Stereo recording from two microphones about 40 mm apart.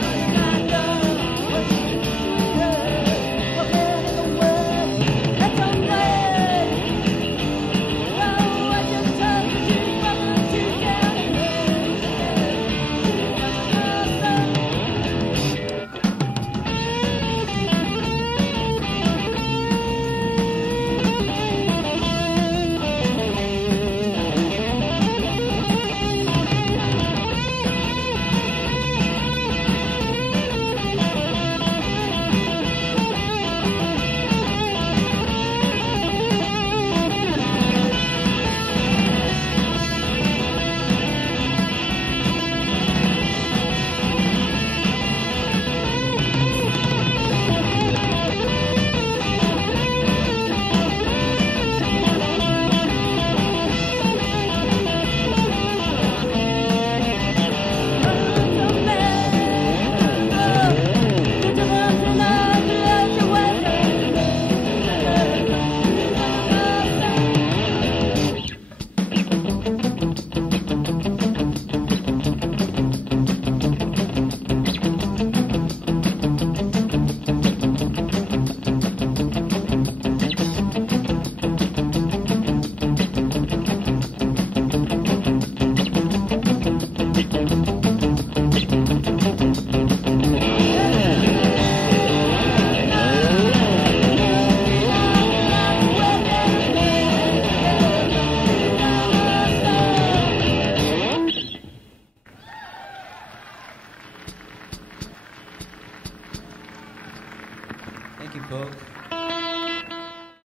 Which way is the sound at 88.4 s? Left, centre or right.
Left.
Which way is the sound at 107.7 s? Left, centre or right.
Left.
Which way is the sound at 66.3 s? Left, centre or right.
Left.